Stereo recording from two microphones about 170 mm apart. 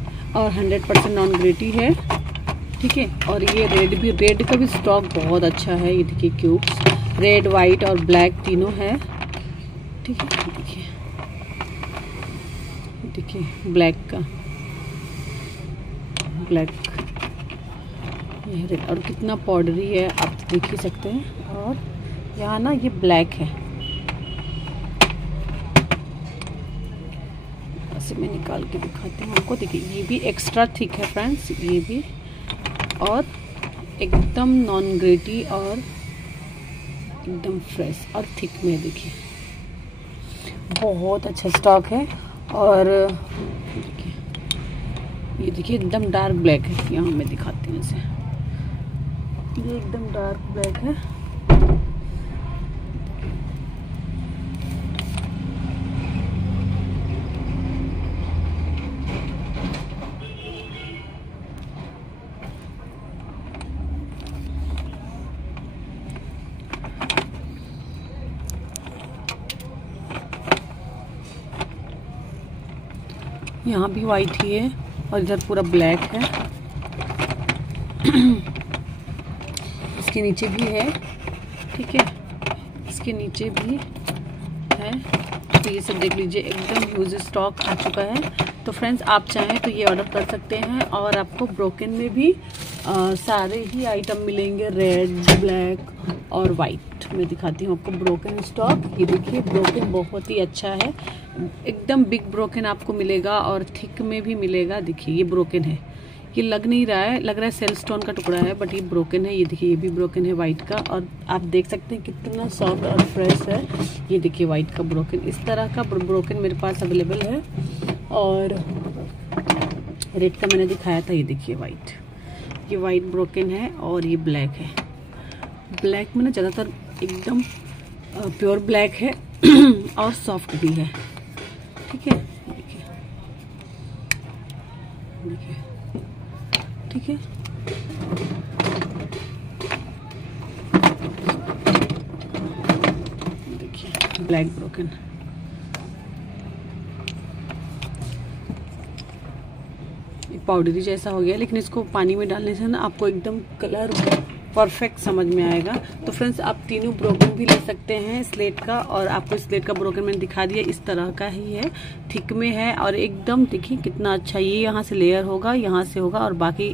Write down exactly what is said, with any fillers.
और hundred percent non ग्रेटी है, ठीक है। और ये रेड भी, रेड का भी स्टॉक बहुत अच्छा है। ये देखिए क्यूब्स, रेड, वाइट और ब्लैक तीनों है, ठीक है। देखिए देखिए ब्लैक का, ब्लैक ये रेड, और कितना पाउडरी है आप देख ही सकते हैं। और यहाँ ना ये ब्लैक है, ऐसे मैं निकाल के दिखाती हूँ आपको। देखिए ये भी एक्स्ट्रा थिक है फ्रेंड्स, ये भी, और एकदम नॉन ग्रेटी और एकदम फ्रेश और थिक में। देखिए बहुत अच्छा स्टॉक है। और देखिए ये देखिए एकदम डार्क ब्लैक है, यहाँ मैं दिखाती हूँ इसे, ये एकदम डार्क ब्लैक है। यहाँ भी वाइट ही है और इधर पूरा ब्लैक है। इसके नीचे भी है, ठीक है, इसके नीचे भी है। तो ये सब देख लीजिए, एकदम ह्यूज स्टॉक आ चुका है। तो फ्रेंड्स आप चाहें तो ये ऑर्डर कर सकते हैं। और आपको ब्रोकन में भी आ, सारे ही आइटम मिलेंगे, रेड, ब्लैक और वाइट। मैं दिखाती हूँ आपको ब्रोकन स्टॉक। ये देखिए ब्रोकन बहुत ही अच्छा है, एकदम बिग ब्रोकन आपको मिलेगा और थिक में भी मिलेगा। देखिए ये ब्रोकन है, ये लग नहीं रहा है, लग रहा है सेल स्टोन का टुकड़ा है, बट ये ब्रोकन है। ये देखिए ये भी ब्रोकन है वाइट का, और आप देख सकते हैं कितना सॉफ्ट और फ्रेश है। ये देखिए वाइट का ब्रोकन, इस तरह का ब्रोकन मेरे पास अवेलेबल है। और रेड का मैंने दिखाया था, ये देखिए वाइट, ये वाइट ब्रोकन है और ये ब्लैक है। ब्लैक में ना ज़्यादातर एकदम प्योर ब्लैक है और सॉफ्ट भी है, ठीक है। देखिए देखिए ठीक है। देखिए ब्लैक ब्रोकन, पाउडरी जैसा हो गया, लेकिन इसको पानी में डालने से ना आपको एकदम कलर परफेक्ट समझ में आएगा। तो फ्रेंड्स आप तीनों ब्रोकन भी ले सकते हैं स्लेट का, और आपको स्लेट का ब्रोकन मैंने दिखा दिया, इस तरह का ही है, थिक में है और एकदम देखिए कितना अच्छा। ये यहाँ से लेयर होगा, यहाँ से होगा और बाकी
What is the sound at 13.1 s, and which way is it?
A woman's voice, 5° right (ahead or behind).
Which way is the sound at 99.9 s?
10° right (ahead or behind).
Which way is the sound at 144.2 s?
10° right (ahead or behind).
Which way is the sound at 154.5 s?
10° left (ahead or behind).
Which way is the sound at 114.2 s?
5° right (ahead or behind).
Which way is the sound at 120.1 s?
15° right (ahead or behind).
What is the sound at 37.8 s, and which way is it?
Speech, 15° right (ahead or behind).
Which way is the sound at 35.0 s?
5° right (ahead or behind).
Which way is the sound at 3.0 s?
5° right (ahead or behind).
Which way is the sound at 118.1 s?
15° right (ahead or behind).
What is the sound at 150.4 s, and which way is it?
Speech, 5° right (ahead or behind).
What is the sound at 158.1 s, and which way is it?
Speech, 15° left (ahead or behind).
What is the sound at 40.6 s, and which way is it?
Speech, 15° left (ahead or behind).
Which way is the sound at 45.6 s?
Centre (ahead or behind).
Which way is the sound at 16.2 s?
Centre (ahead or behind).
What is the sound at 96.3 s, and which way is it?
Speech, 5° right (ahead or behind).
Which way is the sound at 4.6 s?
5° right (ahead or behind).